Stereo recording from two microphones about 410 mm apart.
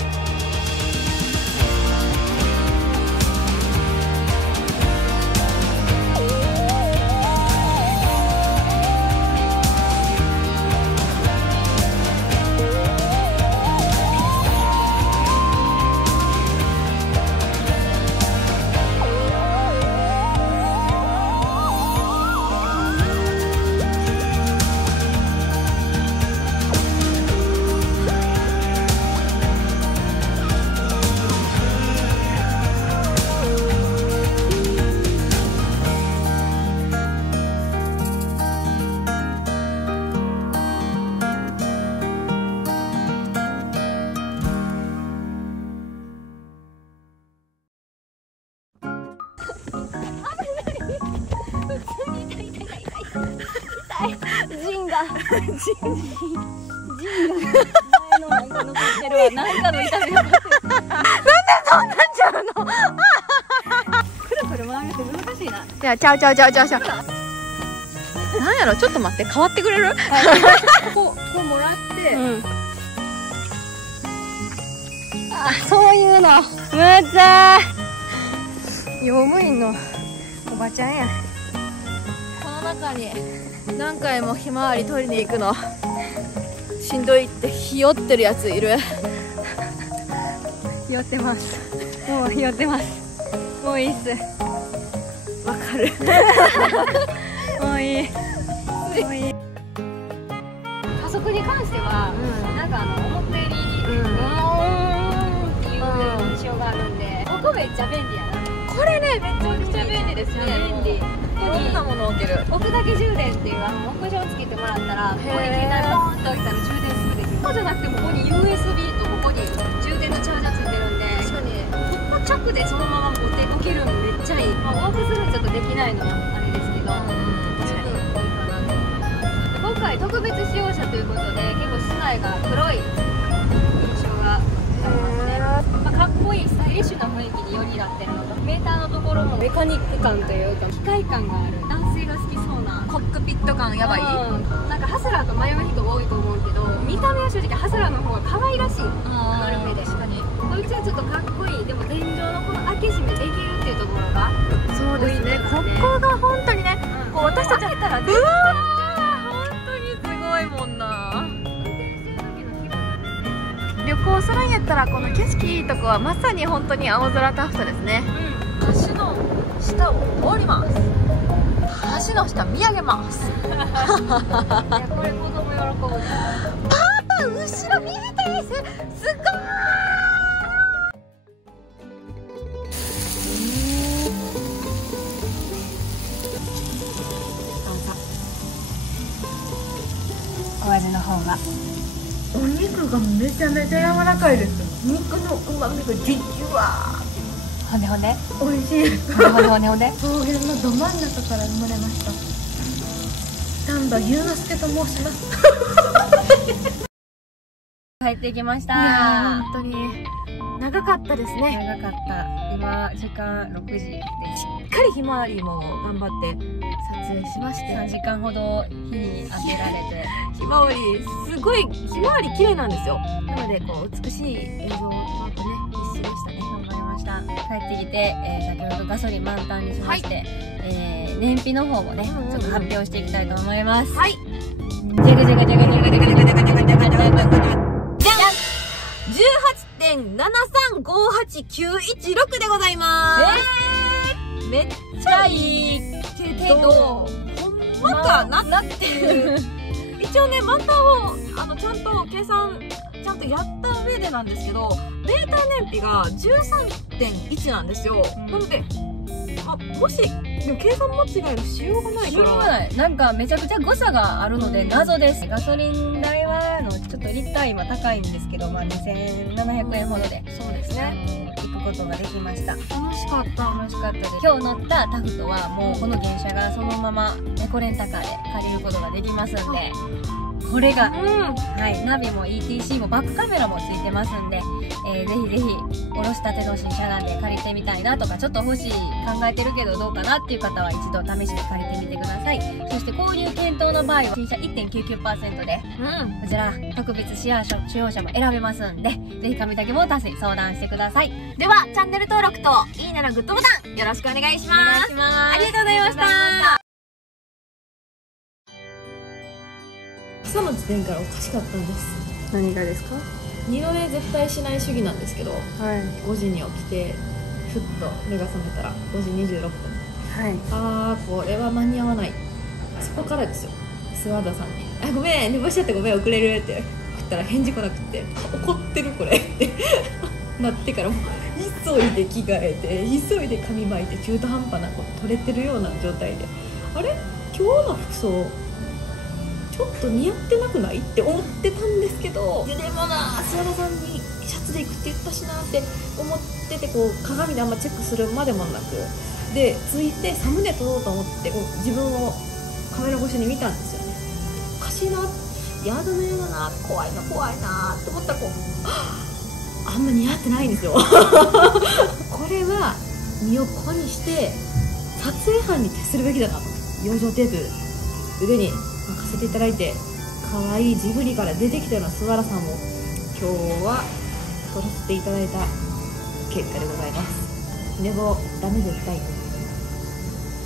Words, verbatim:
ジンがジンジンが前のなんか残ってるわ。なんかの痛みが残ってる。なんでそうなっちゃうの？くるくる回るって難しいな。いや、ちゃうちゃうちゃうちゃうちゃう。なんやろ、ちょっと待って、変わってくれる？こう、こうもらって、うん、あ、そういうのむずー。用務員のおばちゃんや。この中に何回もひまわり取りに行くのしんどいってひよってるやついる。ひよってます。もうひよってます。もういいっす。わかる。もういい。もういい。加速に関しては、うん、なんかあの思ったよりうーんっていう印象があるんで、ここめっちゃ便利やな。これね、めちゃくちゃ便利ですね。便利。いろんなもの置ける。置くだけ充電っていうあの屋上つけてもらったら、ここに携帯ポーンと置いたら充電すぐできる。そうじゃなくてもここに ユーエスビー とここに充電のチャージャーついてるんで、確かにここ直でそのまま持って動けるのめっちゃいい。まあ、ワークスルーちょっとできないのはあれですけど、十分いいかなと思います。今回特別使用車ということで結構室内が黒い印象がありますね。まあ、かっこいいスタイリッシュな雰囲気によりなってるのと、メーターのところもメカニック感というか機械感がある。男性が好きそうなコックピット感やばい。うん、なんかハスラーと迷う人が多いと思うけど、見た目は正直ハスラーの方が可愛らしい。丸めで。確かに。うちはちょっとかっこいい。でも天井のこの開け閉めできるっていうところが、そうですね。ここが本当にね、うん、こう私たち開けたらうわー、本当にすごいもんな。旅行するんやったらこの景色いいとこはまさに本当に青空タフトですね。うん、橋の下を通ります。橋の下見上げます。いや、これ子供喜ぶ。パパ後ろ見えてす。すごい。お味の方が。お肉がめちゃめちゃ柔らかいです。肉の旨味がじゅわー。骨骨。美味しい。骨骨骨骨。草原のど真ん中から生まれました。丹波雄之介と申します。 帰ってきました。いや本当に長かったですね。長かった。今時間ろくじです。しっかりひまわりも頑張って撮影しまして、さんじかんほど日に当てられてひまわりすごいひまわり綺麗なんですよ。なのでこう美しい映像を撮ってね、必死でしたね。頑張りました。帰ってきて、えー、先ほどガソリン満タンにしまして、はい、えー、燃費の方もね、ちょっと発表していきたいと思います。はい。じゃがじゃがじゃがじゃがじゃがじゃがじゃがじゃがじゃがじゃがじゅうはちてんななさんごはちきゅういちろくでございます。えー、めっちゃいいけど、ほんまかなっていう。一応ね、満タンをあのちゃんと計算ちゃんとやった上でなんですけど、メーター燃費が じゅうさんてんいち なんですよ。うん、なので、あ、もしでも計算間違いのしようがないから。しようがない。なんかめちゃくちゃ誤差があるので謎です。ガソリン代はのちょっとリッター今高いんですけど、まあにせんななひゃくえんほどで、そうですね、行くことができました。楽しかった。楽しかったです。今日乗ったタフトはもうこの電車がそのままエコレンタカーで借りることができますんで、これが、うん、はい、ナビも イーティーシー もバックカメラもついてますんで、えー、ぜひぜひおろしたての新車なんで借りてみたいなとか、ちょっと欲しい考えてるけどどうかなっていう方は一度試しに借りてみてください。そして購入検討の場合は新車 いってんきゅうきゅうパーセント で、うん、こちら特別使用者、使用者も選べますんで、ぜひ上竹モータースに相談してください。ではチャンネル登録といいねのグッドボタンよろしくお願いします。お願いします。ありがとうございました。朝の時点からおかしかったんです。何がですか？二度寝絶対しない主義なんですけど、はい、ごじに起きてふっと目が覚めたらごじにじゅうろっぷん、はい、あーこれは間に合わない。そこからですよ。諏訪田さんに「あごめん寝坊しちゃってごめん遅れる」って送ったら返事来なくて「怒ってるこれ」ってなってからもう急いで着替えて急いで髪巻いて中途半端なこう取れてるような状態で、あれ今日の服装ちょっと似合ってなくないって思ってたんですけど、でもな諏訪田さんにシャツで行くって言ったしなって思ってて、こう鏡であんまチェックするまでもなくでついてサムネ撮ろうと思ってこう自分をカメラ越しに見たんですよね。おかしいな、やだなやだな、怖いな怖いなって思ったらこうあんま似合ってないんですよこれは身を粉にして撮影班に徹するべきだなと、養生テープ腕に任せていただいて、可愛いジブリから出てきたような諏訪田さんを今日は撮らせていただいた結果でございます。でもダメ絶対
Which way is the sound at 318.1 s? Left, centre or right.
Centre.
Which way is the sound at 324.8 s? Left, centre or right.
Centre.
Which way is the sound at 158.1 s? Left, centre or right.
Centre.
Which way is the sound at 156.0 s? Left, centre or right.
Centre.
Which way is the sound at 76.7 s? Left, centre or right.
Centre.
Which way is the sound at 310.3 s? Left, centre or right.
Centre.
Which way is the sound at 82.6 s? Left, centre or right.
Centre.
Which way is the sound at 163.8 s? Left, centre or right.
Centre.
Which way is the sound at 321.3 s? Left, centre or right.
Centre.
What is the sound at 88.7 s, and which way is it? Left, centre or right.
Music, centre.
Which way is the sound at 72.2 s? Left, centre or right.
Centre.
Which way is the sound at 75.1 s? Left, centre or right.
Centre.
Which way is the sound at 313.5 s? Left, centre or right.
Centre.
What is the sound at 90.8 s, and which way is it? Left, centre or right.
Speech, centre.